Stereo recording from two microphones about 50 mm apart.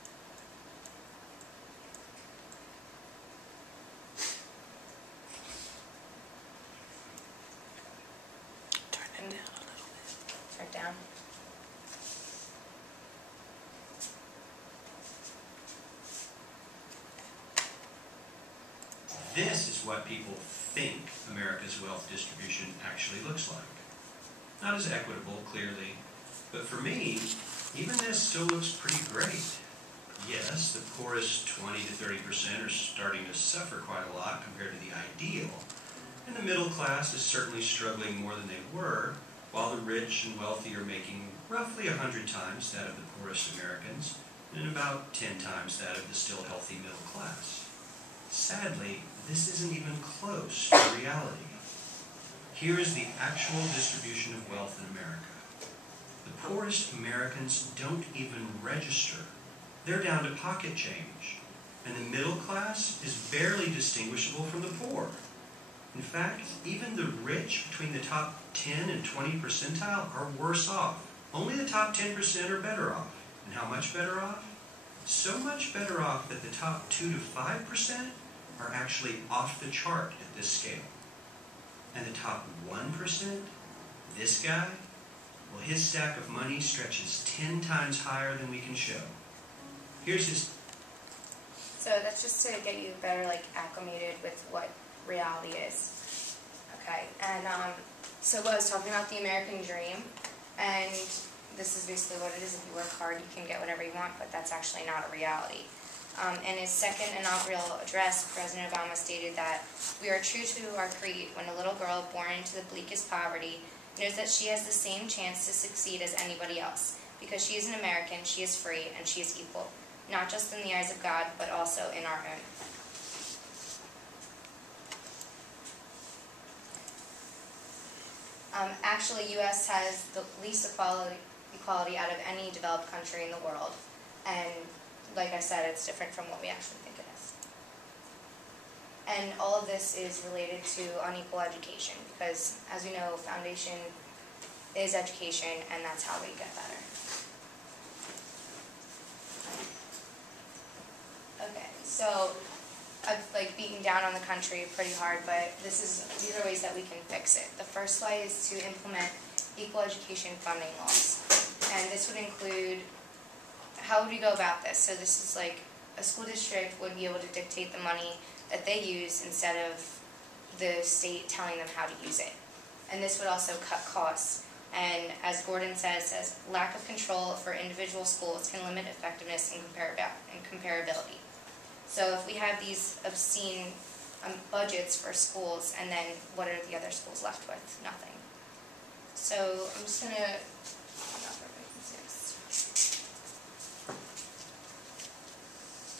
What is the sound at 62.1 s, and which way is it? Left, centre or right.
Speech, centre.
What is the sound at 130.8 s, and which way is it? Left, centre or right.
A woman's voice, centre.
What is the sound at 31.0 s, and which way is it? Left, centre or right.
Speech, centre.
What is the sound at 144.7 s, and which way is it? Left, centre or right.
Speech, centre.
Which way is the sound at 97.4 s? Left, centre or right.
Left.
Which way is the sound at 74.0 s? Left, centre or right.
Centre.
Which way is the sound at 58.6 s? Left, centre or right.
Centre.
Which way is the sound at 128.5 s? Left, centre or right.
Centre.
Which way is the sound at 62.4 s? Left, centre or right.
Centre.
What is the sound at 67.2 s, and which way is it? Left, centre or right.
Speech, centre.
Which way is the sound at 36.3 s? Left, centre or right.
Centre.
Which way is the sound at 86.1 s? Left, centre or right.
Centre.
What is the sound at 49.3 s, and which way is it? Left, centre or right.
A man's voice, right.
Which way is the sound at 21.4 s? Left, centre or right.
Centre.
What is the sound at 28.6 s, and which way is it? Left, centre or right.
Speech, centre.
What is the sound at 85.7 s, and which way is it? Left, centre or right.
Speech, centre.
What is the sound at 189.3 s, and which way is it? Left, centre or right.
A woman's voice, centre.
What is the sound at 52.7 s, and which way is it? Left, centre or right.
Speech, centre.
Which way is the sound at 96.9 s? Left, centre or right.
Left.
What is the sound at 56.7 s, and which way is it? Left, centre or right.
Speech, centre.